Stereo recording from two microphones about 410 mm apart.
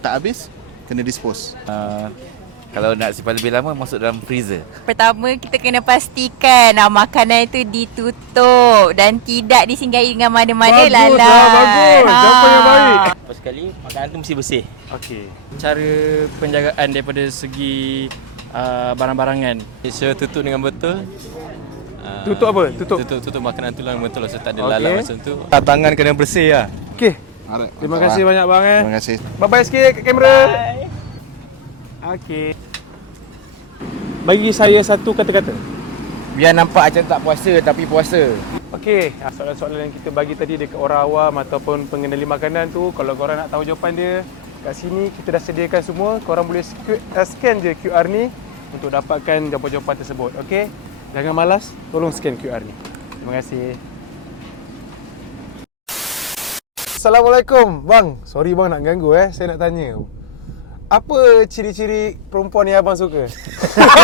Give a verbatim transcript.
Tak habis, kena dispose. Uh, kalau nak simpan lebih lama, masuk dalam freezer. Pertama, kita kena pastikan uh, makanan itu ditutup dan tidak disinggahi dengan mana-mana. Bagus lah, lah. Bagus. Ha. Jawapan yang baik. Lepas sekali, makanan itu mesti bersih. Okey. Cara penjagaan daripada segi uh, barang-barangan. Sure, tutup dengan betul. Uh, tutup apa? Tutup? Tutup, tutup makanan tu lah betul. So tak ada okay. lalat macam tu. Tangan kena bersih lah. Okey. Alright. Terima Mantap kasih lah. banyak bang eh. Terima kasih. Bye-bye sikit kat kamera. Bye. Okey. Bagi saya satu kata-kata. Biar nampak macam tak puasa tapi puasa. Okey, soalan-soalan yang kita bagi tadi dekat orang awam ataupun pengendali makanan tu, kalau korang nak tahu jawapan dia, kat sini kita dah sediakan semua. Korang boleh scan je Q R ni untuk dapatkan jawapan-jawapan tersebut. Okey. Jangan malas, tolong scan Q R ni. Terima kasih. Assalamualaikum. Bang, sorry bang nak ganggu eh. Saya nak tanya, apa ciri-ciri perempuan yang abang suka?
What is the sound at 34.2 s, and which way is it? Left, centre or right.
Speech, centre.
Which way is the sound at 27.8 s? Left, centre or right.
Centre.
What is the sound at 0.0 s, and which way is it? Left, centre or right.
A man's voice, right.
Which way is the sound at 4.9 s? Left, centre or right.
Right.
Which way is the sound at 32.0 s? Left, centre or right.
Left.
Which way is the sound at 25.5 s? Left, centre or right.
Right.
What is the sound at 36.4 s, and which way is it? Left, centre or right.
A man's voice, right.